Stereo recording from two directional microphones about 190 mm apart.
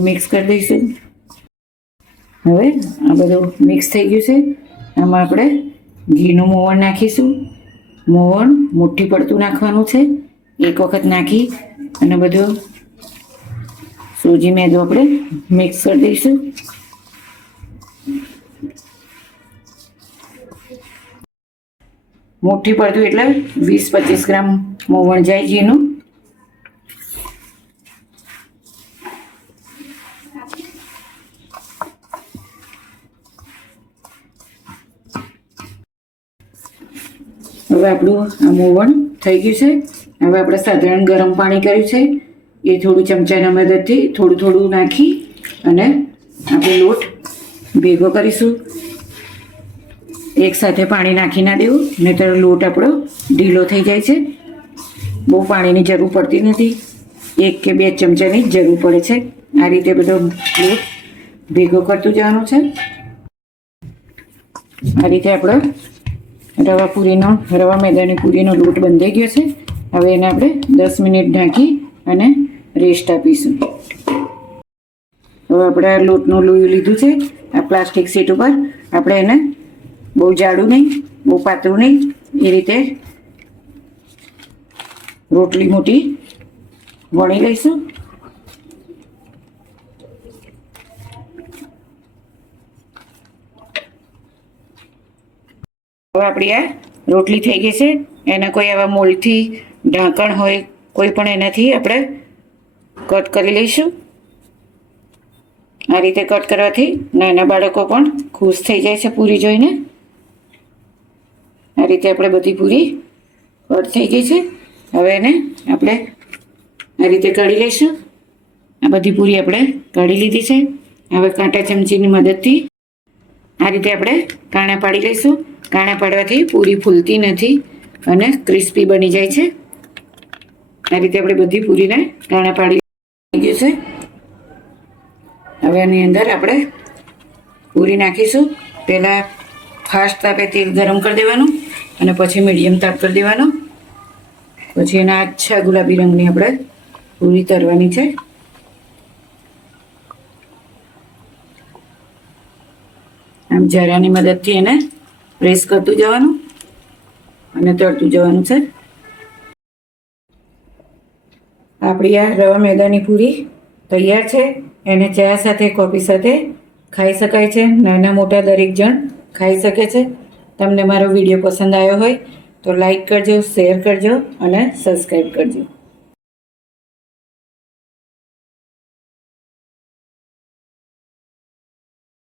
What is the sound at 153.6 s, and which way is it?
Speech, 30° right (ahead or behind).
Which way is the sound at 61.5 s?
25° left (ahead or behind).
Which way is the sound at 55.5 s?
15° left (ahead or behind).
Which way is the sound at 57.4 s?
15° left (ahead or behind).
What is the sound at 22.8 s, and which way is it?
Speech, 25° left (ahead or behind).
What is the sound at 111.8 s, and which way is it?
Speech, 50° right (ahead or behind).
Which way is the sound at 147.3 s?
40° right (ahead or behind).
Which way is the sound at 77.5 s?
15° left (ahead or behind).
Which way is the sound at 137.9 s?
55° right (ahead or behind).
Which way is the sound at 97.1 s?
40° right (ahead or behind).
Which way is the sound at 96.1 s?
50° right (ahead or behind).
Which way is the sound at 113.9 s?
50° right (ahead or behind).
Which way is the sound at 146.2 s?
20° right (ahead or behind).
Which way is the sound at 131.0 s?
40° right (ahead or behind).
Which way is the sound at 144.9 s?
30° right (ahead or behind).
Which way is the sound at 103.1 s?
50° right (ahead or behind).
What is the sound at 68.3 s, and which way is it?
Speech, 30° left (ahead or behind).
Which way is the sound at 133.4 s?
55° right (ahead or behind).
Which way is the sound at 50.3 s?
25° left (ahead or behind).